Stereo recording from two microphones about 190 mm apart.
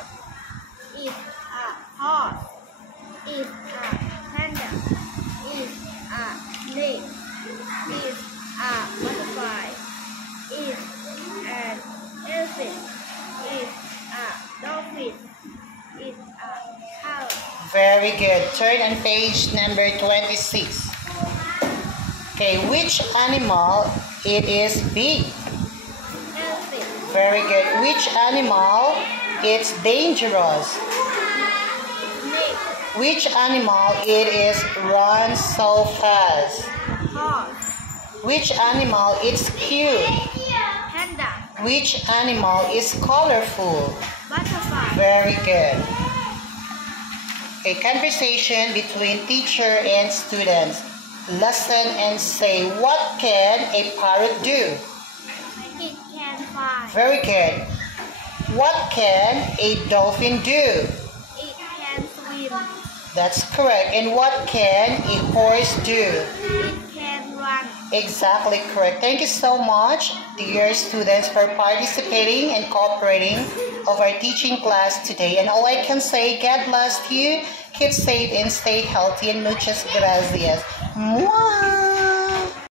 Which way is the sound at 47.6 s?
40° left (ahead or behind).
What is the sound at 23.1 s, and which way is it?
A child's voice, 35° left (ahead or behind).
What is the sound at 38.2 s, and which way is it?
A child's voice, 35° left (ahead or behind).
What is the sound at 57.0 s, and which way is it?
A woman's voice, 40° left (ahead or behind).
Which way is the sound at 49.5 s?
35° left (ahead or behind).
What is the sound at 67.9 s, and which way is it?
A woman's voice, 40° left (ahead or behind).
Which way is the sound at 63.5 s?
40° left (ahead or behind).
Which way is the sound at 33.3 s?
35° left (ahead or behind).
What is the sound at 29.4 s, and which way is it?
A child's voice, 35° left (ahead or behind).